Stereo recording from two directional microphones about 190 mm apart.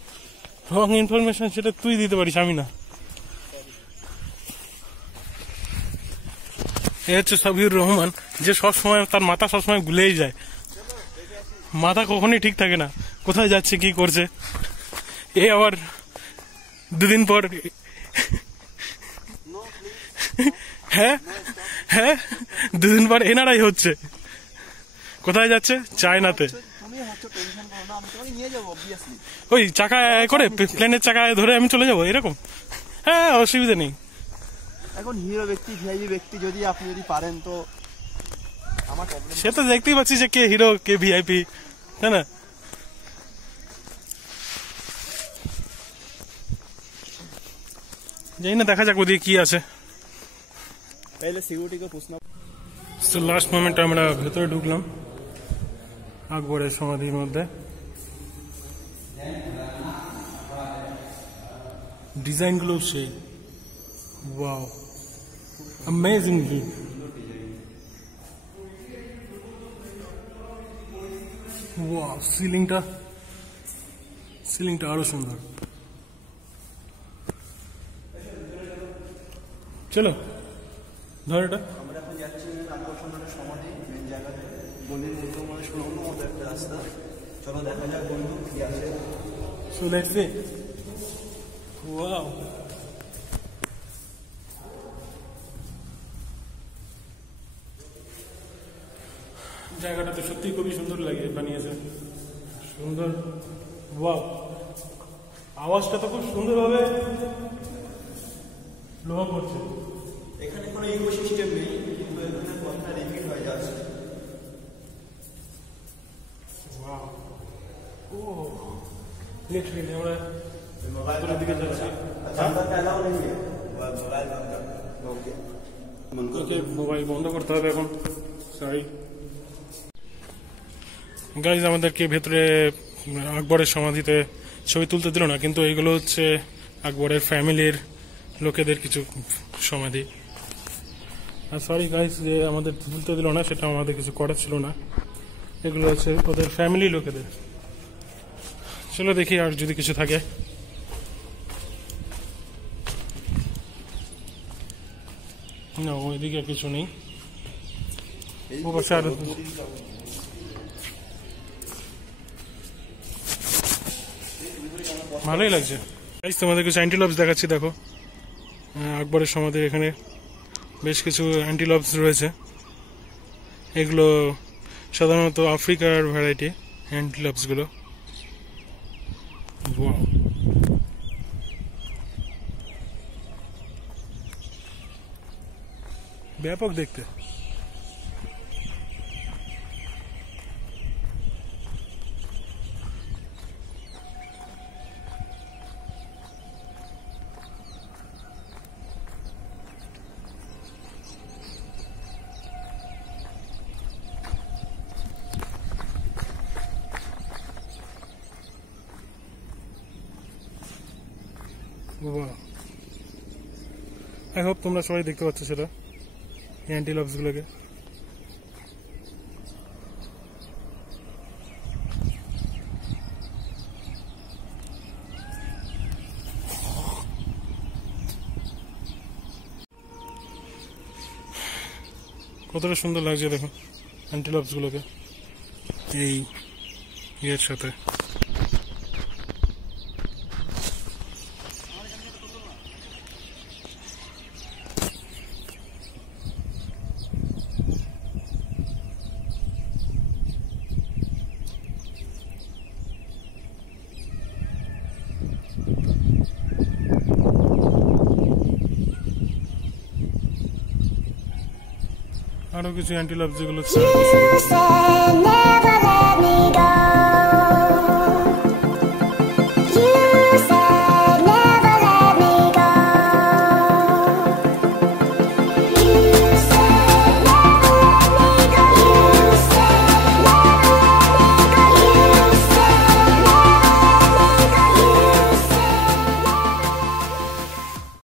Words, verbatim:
Wrong information সেটা তুই দিতে পারিস, আমি না। এ হচ্ছে সাবিউর রহমান, যে সবসময় তার মাথা সবসময় গুলেই যায়, মাথা কখনই ঠিক থাকে না, কোথায় যাচ্ছে কি করছে। এ আবার দুদিন পর হ্যাঁ হ্যাঁ দুদিন পর এনআরআই হচ্ছে, কোথায় যাচ্ছে? চায়নাতে। ওই চাকা করে প্লেনের চাকা ধরে আমি চলে যাবো এরকম? হ্যাঁ অসুবিধা নেই। এখন হিরো ব্যক্তি ভিআইপি ব্যক্তি যদি আপনি যদি পারেন তো আমার প্রবলেম, সে তো দেখতেই পাচ্ছি যে কে হিরো কে ভিআইপি, তাই না? যাই না, দেখা যাক ওদিকে কি আছে। লাস্ট মোমেন্ট আমরা ভেতরে ঢুকলাম আকবরের সমাধির মধ্যে। ডিজাইন গুলো সেই ওয়াও, অ্যামেজিংলি। ওয়াও, সিলিংটা সিলিংটা আরো সুন্দর। চলো ধর এটা। আমরা এখন যাচ্ছি আকবর সমাধি মেন জায়গাতে, গলির মধ্যে মানে সুরঙ্গ মতো একটা রাস্তা। চলো দেখা যাক বন্ধু কি আছে। So let's see. ওয়াও, জায়গাটা তো সত্যি খুবই সুন্দর লাগে, বানিয়েছে সুন্দর। ওয়াও, আওয়াজটা তো খুব সুন্দর ভাবে লোহা করছে। এখানে কোনো ইকো সিস্টেম নেই, কিন্তু এখানে কথা রিপিট হয়ে যাচ্ছে। ওয়াও, ও লিটারালি আমরা মোবাইলের দিকে যাচ্ছি। আচ্ছা, আমরা এলাও নেই মোবাইল বন্ধ। ওকে, ওকে, মোবাইল বন্ধ করতে হবে এখন, সরি গাইজ। আমাদেরকে ভেতরে আকবরের সমাধিতে ছবি তুলতে দিল না, কিন্তু এইগুলো হচ্ছে আকবরের ফ্যামিলির লোকেদের কিছু সমাধি। আর সরি গাইজ যে আমাদের তুলতে দিল না, সেটা আমাদের কিছু করার ছিল না। এগুলো হচ্ছে ওদের ফ্যামিলি লোকেদের। চলো দেখি আর যদি কিছু থাকে। না, ওইদিকে কিছু নেই। অবশ্য আর ভালোই লাগছে। তোমাদের কিছু অ্যান্টিলপস দেখাচ্ছি, দেখো আকবরের সমাধির এখানে বেশ কিছু অ্যান্টিলপস রয়েছে। এগুলো সাধারণত আফ্রিকার ভ্যারাইটি অ্যান্টিলপসগুলো। ব্যাপক দেখতে। আই হোপ তোমরা সবাই দেখতে পাচ্ছ সেটা, অ্যান্টিলপস গুলোকে। কতটা সুন্দর লাগছে দেখো অ্যান্টিলপস গুলোকে এই ইয়ের সাথে। আরো কিছু অ্যান্টিলপস যেগুলো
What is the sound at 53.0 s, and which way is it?
A man's voice, centre (ahead or behind).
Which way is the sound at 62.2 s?
15° right (ahead or behind).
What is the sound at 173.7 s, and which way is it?
Speech, centre (ahead or behind).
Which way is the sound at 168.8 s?
Centre (ahead or behind).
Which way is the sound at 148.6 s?
Centre (ahead or behind).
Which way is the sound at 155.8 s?
Centre (ahead or behind).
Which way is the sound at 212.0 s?
5° right (ahead or behind).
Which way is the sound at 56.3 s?
15° right (ahead or behind).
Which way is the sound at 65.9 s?
20° right (ahead or behind).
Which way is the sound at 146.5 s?
5° right (ahead or behind).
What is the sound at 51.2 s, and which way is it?
Speech, 35° left (ahead or behind).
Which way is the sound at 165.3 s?
Centre (ahead or behind).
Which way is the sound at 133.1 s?
Centre (ahead or behind).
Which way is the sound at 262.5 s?
5° right (ahead or behind).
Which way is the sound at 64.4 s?
15° right (ahead or behind).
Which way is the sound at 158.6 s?
10° left (ahead or behind).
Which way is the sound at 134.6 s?
20° right (ahead or behind).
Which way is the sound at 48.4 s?
15° right (ahead or behind).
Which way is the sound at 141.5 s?
15° right (ahead or behind).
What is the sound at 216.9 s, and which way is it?
Speech, 15° right (ahead or behind).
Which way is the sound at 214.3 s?
15° right (ahead or behind).